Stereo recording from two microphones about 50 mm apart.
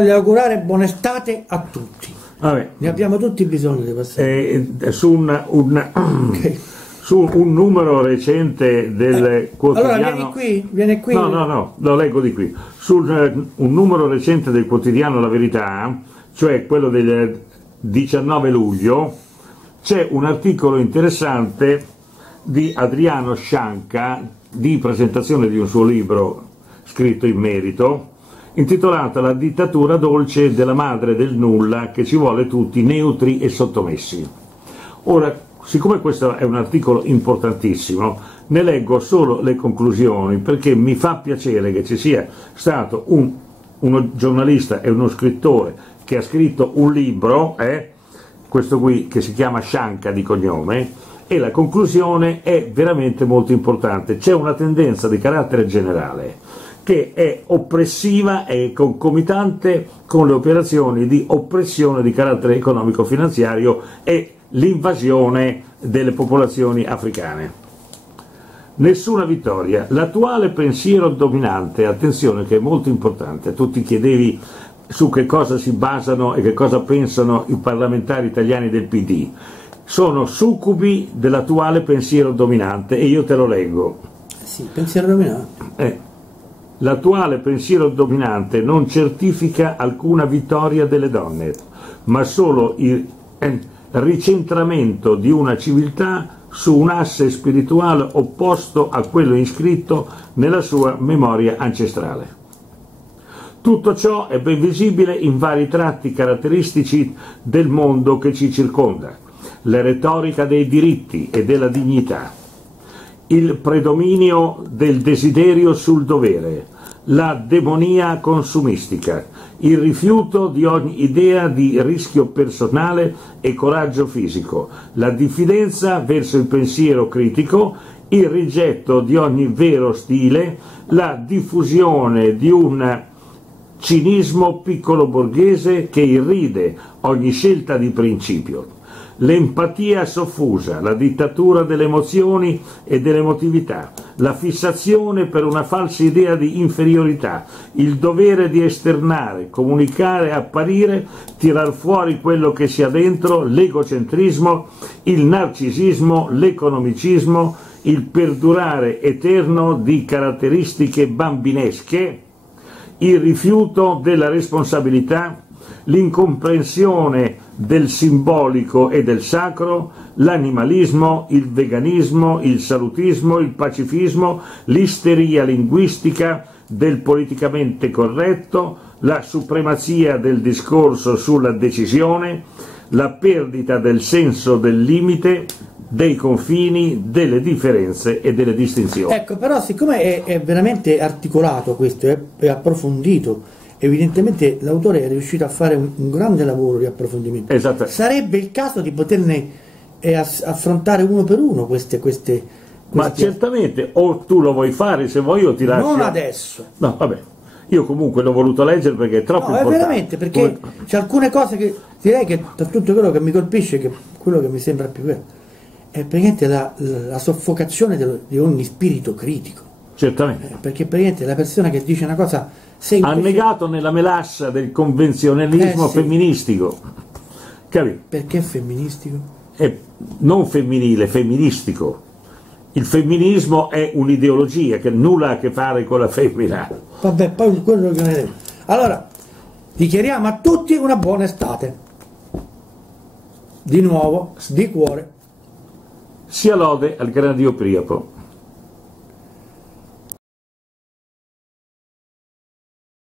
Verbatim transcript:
Voglio augurare buona estate a tutti. Vabbè. Ne abbiamo tutti bisogno di passare. Eh, su un, un, okay. su un numero recente del eh. quotidiano. Allora vieni qui, vieni qui. No, no, no, lo leggo di qui. Su uh, un numero recente del quotidiano La Verità, cioè quello del diciannove luglio, c'è un articolo interessante di Adriano Scianca di presentazione di un suo libro scritto in merito, intitolata La dittatura dolce della madre del nulla che ci vuole tutti neutri e sottomessi. Ora, siccome questo è un articolo importantissimo, ne leggo solo le conclusioni perché mi fa piacere che ci sia stato un, uno giornalista e uno scrittore che ha scritto un libro, eh, questo qui che si chiama Scianca di cognome, e la conclusione è veramente molto importante. C'è una tendenza di carattere generale che è oppressiva e concomitante con le operazioni di oppressione di carattere economico-finanziario e l'invasione delle popolazioni africane. Nessuna vittoria. L'attuale pensiero dominante, attenzione che è molto importante, tu ti chiedevi su che cosa si basano e che cosa pensano i parlamentari italiani del P D, sono succubi dell'attuale pensiero dominante e io te lo leggo. Sì, pensiero dominante. Eh. L'attuale pensiero dominante non certifica alcuna vittoria delle donne, ma solo il ricentramento di una civiltà su un asse spirituale opposto a quello iscritto nella sua memoria ancestrale. Tutto ciò è ben visibile in vari tratti caratteristici del mondo che ci circonda: la retorica dei diritti e della dignità, il predominio del desiderio sul dovere, la demonia consumistica, il rifiuto di ogni idea di rischio personale e coraggio fisico, la diffidenza verso il pensiero critico, il rigetto di ogni vero stile, la diffusione di un cinismo piccolo borghese che irride ogni scelta di principio, l'empatia soffusa, la dittatura delle emozioni e dell'emotività, la fissazione per una falsa idea di inferiorità, il dovere di esternare, comunicare, apparire, tirar fuori quello che si ha dentro, l'egocentrismo, il narcisismo, l'economicismo, il perdurare eterno di caratteristiche bambinesche, il rifiuto della responsabilità, l'incomprensione del simbolico e del sacro, l'animalismo, il veganismo, il salutismo, il pacifismo, l'isteria linguistica del politicamente corretto, la supremazia del discorso sulla decisione, la perdita del senso del limite, dei confini, delle differenze e delle distinzioni. Ecco, però siccome è, è veramente articolato questo, è, è approfondito, evidentemente l'autore è riuscito a fare un, un grande lavoro di approfondimento. Esatto. Sarebbe il caso di poterne eh, affrontare uno per uno queste... queste, queste... Ma certamente, o tu lo vuoi fare, se vuoi io ti lascio... Non adesso. No, vabbè. Io comunque l'ho voluto leggere perché è troppo no, importante. No, è veramente, perché Come... c'è alcune cose che direi che tra tutto quello che mi colpisce, che quello che mi sembra più vero, è praticamente la, la, la soffocazione del, di ogni spirito critico. Certamente. Eh, perché praticamente la persona che dice una cosa semplice... Annegato nella melassa del convenzionalismo eh, sì. femministico. Capito? Perché femministico? È non femminile, femministico. Il femminismo è un'ideologia che nulla ha a che fare con la femmina. Vabbè, poi quello che ne devo. Allora, dichiariamo a tutti una buona estate. Di nuovo, di cuore. Sia lode al gran Dio Priapo.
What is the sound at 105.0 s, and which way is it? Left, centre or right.
Speech, centre.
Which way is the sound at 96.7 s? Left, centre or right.
Centre.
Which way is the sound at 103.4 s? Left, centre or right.
Centre.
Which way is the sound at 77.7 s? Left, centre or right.
Centre.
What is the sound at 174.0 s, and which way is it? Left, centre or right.
Speech, centre.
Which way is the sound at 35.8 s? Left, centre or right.
Centre.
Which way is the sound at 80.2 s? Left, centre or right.
Right.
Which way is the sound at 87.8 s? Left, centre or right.
Centre.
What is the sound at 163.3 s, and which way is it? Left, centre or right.
Speech, centre.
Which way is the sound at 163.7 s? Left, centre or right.
Centre.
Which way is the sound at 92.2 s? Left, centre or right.
Right.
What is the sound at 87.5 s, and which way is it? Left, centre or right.
Speech, right.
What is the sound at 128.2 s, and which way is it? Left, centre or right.
Speech, centre.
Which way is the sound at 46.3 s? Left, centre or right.
Centre.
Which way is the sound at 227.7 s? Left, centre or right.
Centre.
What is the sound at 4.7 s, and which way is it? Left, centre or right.
Speech, centre.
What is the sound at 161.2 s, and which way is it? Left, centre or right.
Speech, centre.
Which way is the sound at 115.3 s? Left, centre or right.
Centre.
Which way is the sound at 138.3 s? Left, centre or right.
Centre.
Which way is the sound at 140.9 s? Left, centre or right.
Centre.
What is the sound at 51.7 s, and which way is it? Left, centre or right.
Speech, right.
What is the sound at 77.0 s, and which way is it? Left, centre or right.
Speech, right.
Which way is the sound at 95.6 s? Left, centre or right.
Centre.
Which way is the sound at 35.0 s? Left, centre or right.
Centre.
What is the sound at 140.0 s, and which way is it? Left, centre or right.
Speech, centre.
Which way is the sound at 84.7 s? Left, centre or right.
Centre.